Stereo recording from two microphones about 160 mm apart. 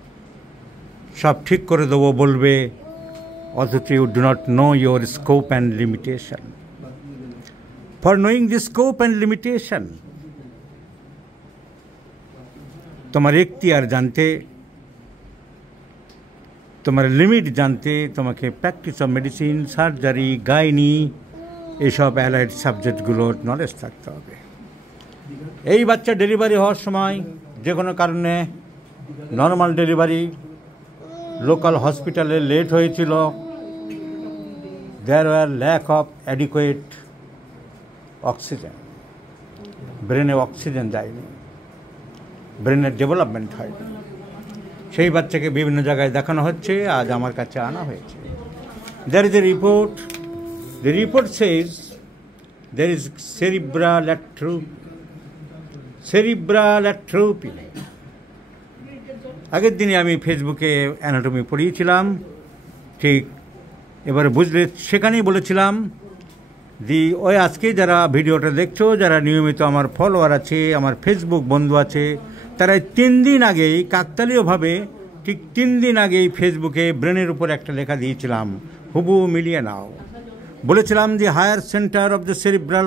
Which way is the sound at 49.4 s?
10° right (ahead or behind).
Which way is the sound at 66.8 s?
Centre (ahead or behind).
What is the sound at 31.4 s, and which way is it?
A man's voice, 5° left (ahead or behind).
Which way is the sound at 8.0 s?
15° right (ahead or behind).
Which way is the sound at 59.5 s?
10° right (ahead or behind).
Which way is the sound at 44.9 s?
5° right (ahead or behind).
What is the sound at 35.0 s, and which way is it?
A man's voice, 5° left (ahead or behind).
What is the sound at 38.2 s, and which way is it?
A man's voice, 10° left (ahead or behind).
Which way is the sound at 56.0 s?
10° right (ahead or behind).